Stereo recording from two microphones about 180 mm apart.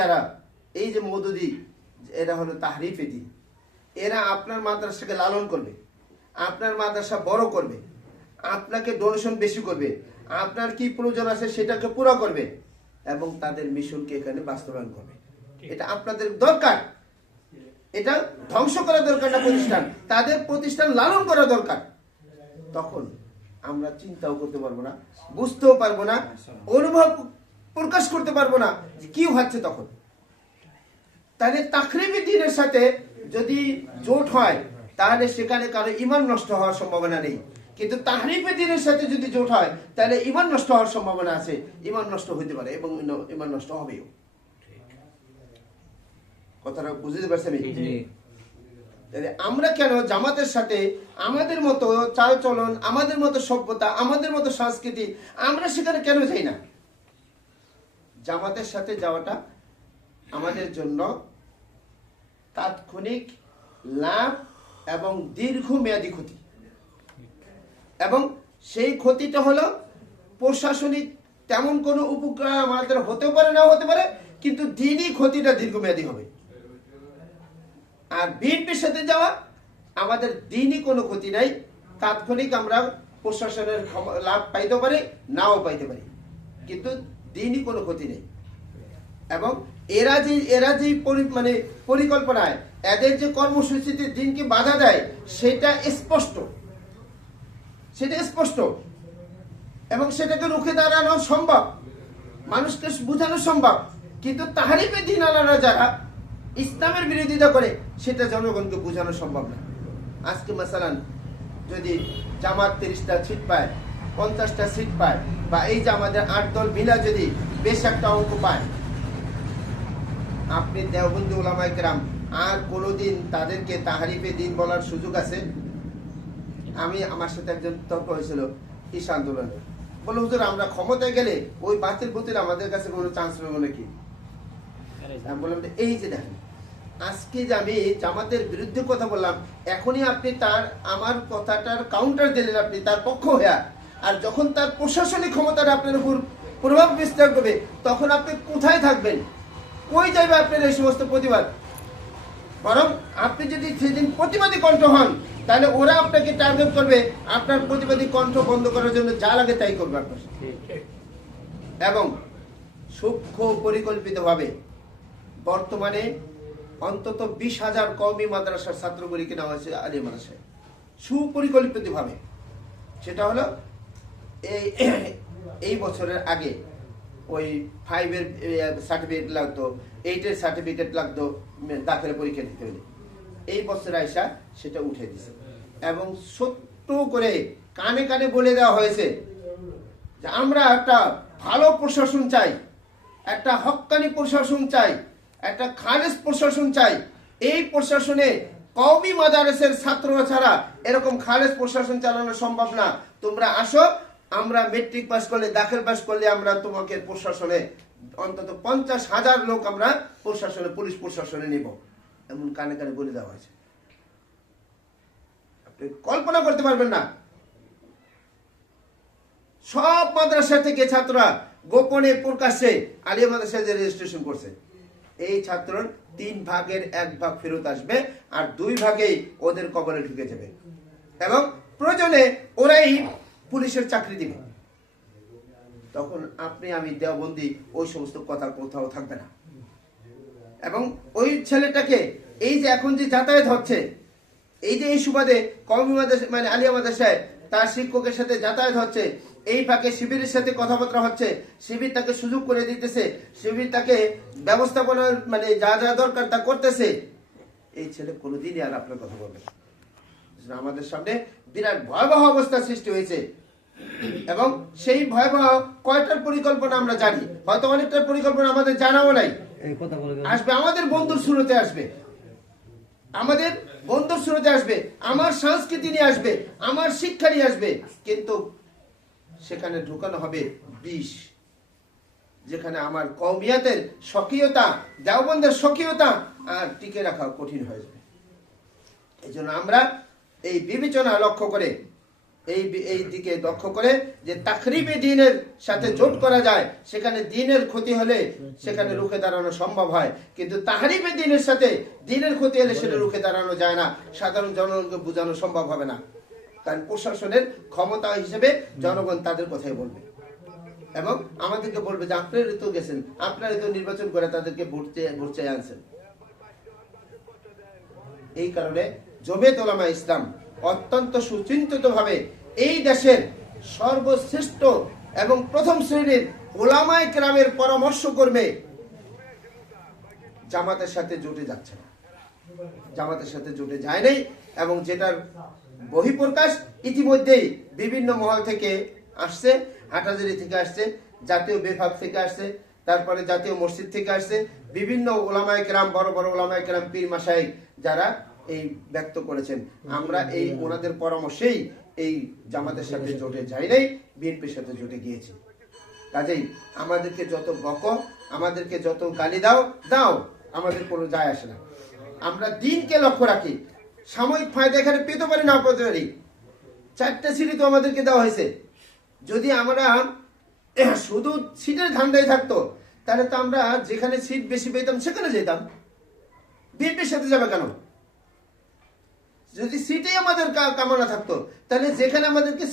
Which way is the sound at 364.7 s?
Centre (ahead or behind).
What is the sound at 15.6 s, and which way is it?
Speech, centre (ahead or behind).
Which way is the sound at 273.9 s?
5° left (ahead or behind).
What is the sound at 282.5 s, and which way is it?
Speech, centre (ahead or behind).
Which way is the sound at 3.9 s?
Centre (ahead or behind).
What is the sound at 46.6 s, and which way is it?
Speech, centre (ahead or behind).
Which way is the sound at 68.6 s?
Centre (ahead or behind).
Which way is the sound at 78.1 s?
Centre (ahead or behind).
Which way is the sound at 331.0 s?
Centre (ahead or behind).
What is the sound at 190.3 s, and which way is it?
A man's voice, 5° left (ahead or behind).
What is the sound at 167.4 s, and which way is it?
A man's voice, centre (ahead or behind).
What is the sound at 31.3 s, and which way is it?
Speech, centre (ahead or behind).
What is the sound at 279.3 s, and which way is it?
Speech, centre (ahead or behind).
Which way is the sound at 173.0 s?
Centre (ahead or behind).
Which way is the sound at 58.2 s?
Centre (ahead or behind).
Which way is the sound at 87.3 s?
5° left (ahead or behind).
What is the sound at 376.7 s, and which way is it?
Speech, centre (ahead or behind).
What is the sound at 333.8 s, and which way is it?
A man's voice, centre (ahead or behind).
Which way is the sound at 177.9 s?
Centre (ahead or behind).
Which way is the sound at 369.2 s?
Centre (ahead or behind).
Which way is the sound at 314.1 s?
5° left (ahead or behind).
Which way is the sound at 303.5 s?
Centre (ahead or behind).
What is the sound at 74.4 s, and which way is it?
Speech, centre (ahead or behind).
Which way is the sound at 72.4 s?
5° left (ahead or behind).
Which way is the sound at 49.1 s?
Centre (ahead or behind).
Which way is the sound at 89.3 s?
Centre (ahead or behind).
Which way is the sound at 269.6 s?
45° left (ahead or behind).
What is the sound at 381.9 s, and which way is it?
Speech, 25° left (ahead or behind).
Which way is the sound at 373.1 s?
5° left (ahead or behind).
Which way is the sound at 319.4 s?
Centre (ahead or behind).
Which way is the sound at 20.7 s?
5° left (ahead or behind).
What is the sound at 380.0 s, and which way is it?
Speech, centre (ahead or behind).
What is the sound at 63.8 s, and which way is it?
Speech, 5° left (ahead or behind).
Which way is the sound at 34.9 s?
Centre (ahead or behind).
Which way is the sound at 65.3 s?
Centre (ahead or behind).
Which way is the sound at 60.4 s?
Centre (ahead or behind).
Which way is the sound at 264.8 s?
5° left (ahead or behind).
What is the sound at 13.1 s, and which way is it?
Speech, centre (ahead or behind).